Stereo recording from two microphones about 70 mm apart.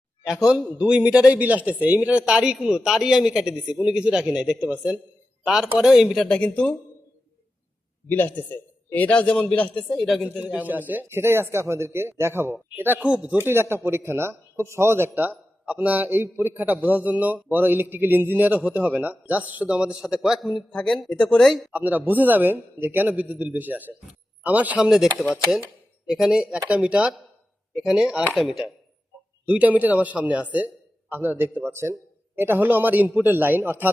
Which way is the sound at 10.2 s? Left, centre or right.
Centre.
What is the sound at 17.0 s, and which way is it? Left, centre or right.
Speech, right.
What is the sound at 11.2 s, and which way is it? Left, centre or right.
A man's voice, right.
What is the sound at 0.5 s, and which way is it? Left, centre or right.
A man's voice, centre.